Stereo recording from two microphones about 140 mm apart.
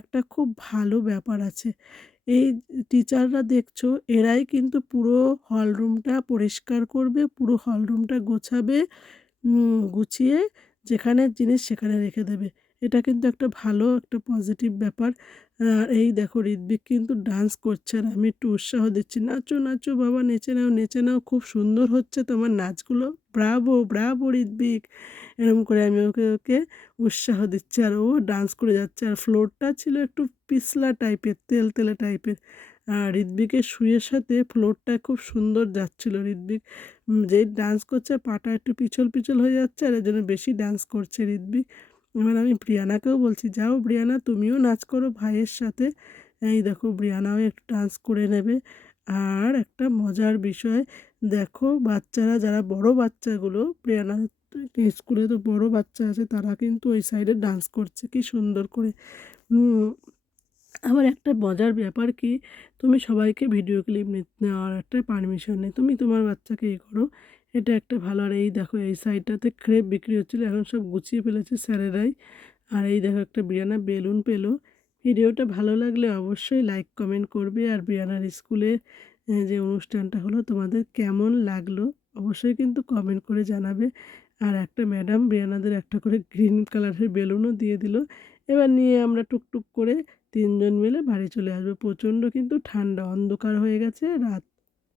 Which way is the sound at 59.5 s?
Centre (ahead or behind).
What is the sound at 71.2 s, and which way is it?
Speech, 10° left (ahead or behind).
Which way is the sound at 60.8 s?
10° left (ahead or behind).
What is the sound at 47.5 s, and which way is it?
Speech, 15° left (ahead or behind).